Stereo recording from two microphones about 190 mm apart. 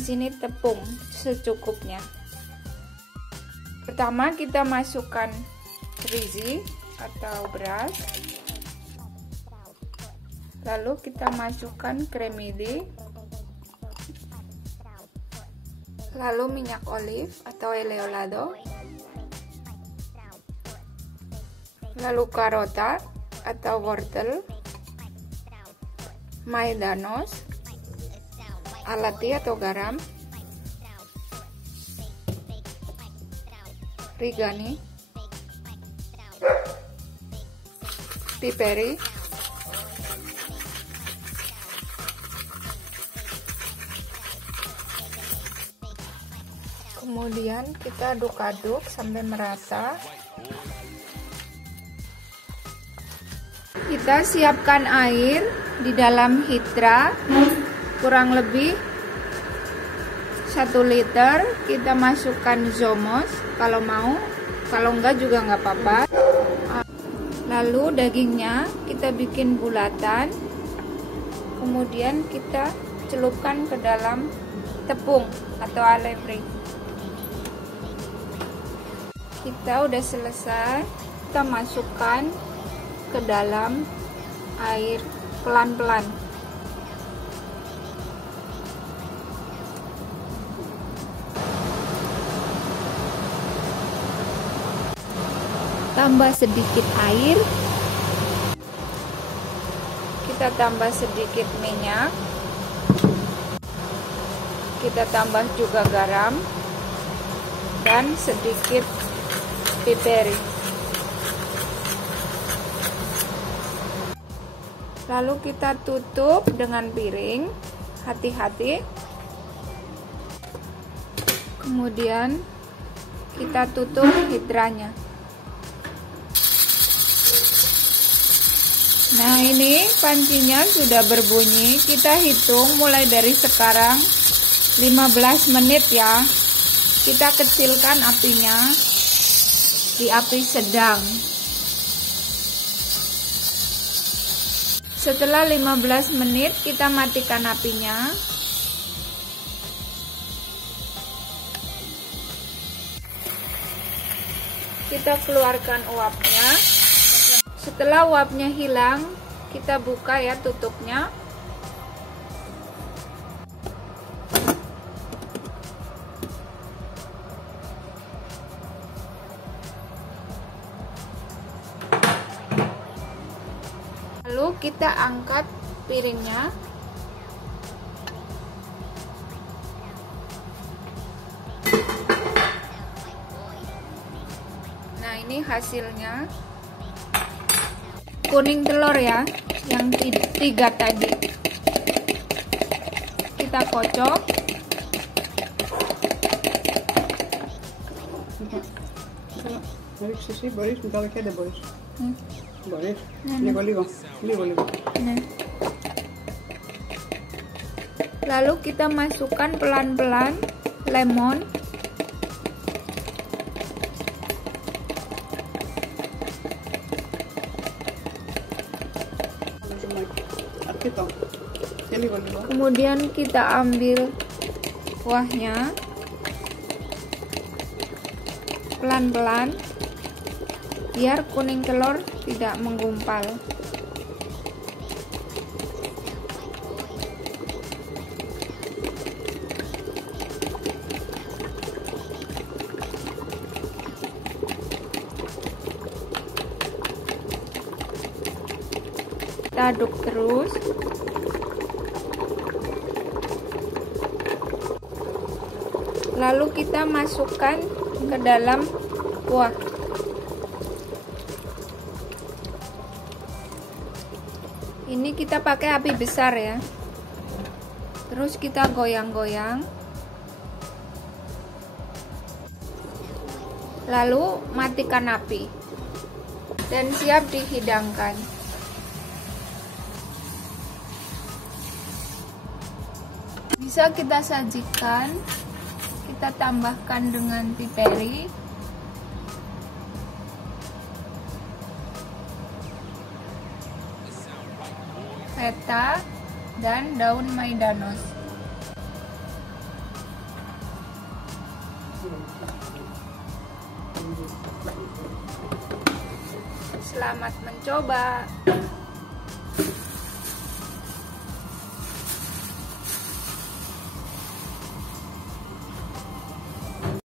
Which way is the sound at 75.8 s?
Centre (ahead or behind).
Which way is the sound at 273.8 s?
Centre (ahead or behind).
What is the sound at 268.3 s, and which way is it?
A woman's voice, centre (ahead or behind).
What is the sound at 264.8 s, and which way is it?
A woman's voice, centre (ahead or behind).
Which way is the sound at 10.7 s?
10° right (ahead or behind).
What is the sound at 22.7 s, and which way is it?
Speech, 5° right (ahead or behind).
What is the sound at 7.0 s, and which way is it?
Speech, centre (ahead or behind).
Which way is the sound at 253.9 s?
Centre (ahead or behind).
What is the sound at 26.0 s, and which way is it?
Music, 10° right (ahead or behind).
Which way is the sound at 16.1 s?
20° right (ahead or behind).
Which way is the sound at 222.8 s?
10° left (ahead or behind).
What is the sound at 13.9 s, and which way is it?
Music, centre (ahead or behind).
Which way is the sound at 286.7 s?
15° right (ahead or behind).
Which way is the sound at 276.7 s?
Centre (ahead or behind).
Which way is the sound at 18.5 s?
Centre (ahead or behind).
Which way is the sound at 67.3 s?
Centre (ahead or behind).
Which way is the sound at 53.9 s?
Centre (ahead or behind).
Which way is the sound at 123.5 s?
Centre (ahead or behind).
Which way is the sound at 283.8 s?
15° right (ahead or behind).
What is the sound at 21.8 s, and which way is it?
A woman's voice, centre (ahead or behind).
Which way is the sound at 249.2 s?
5° left (ahead or behind).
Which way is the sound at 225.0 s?
Centre (ahead or behind).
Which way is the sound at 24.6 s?
Centre (ahead or behind).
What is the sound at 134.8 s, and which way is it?
A woman's voice, 10° right (ahead or behind).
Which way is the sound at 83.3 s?
Centre (ahead or behind).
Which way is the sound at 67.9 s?
Centre (ahead or behind).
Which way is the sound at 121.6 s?
5° right (ahead or behind).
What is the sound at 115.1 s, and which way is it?
A woman's voice, 10° right (ahead or behind).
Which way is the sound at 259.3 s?
Centre (ahead or behind).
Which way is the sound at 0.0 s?
Centre (ahead or behind).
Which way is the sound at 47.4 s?
15° right (ahead or behind).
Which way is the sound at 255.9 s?
Centre (ahead or behind).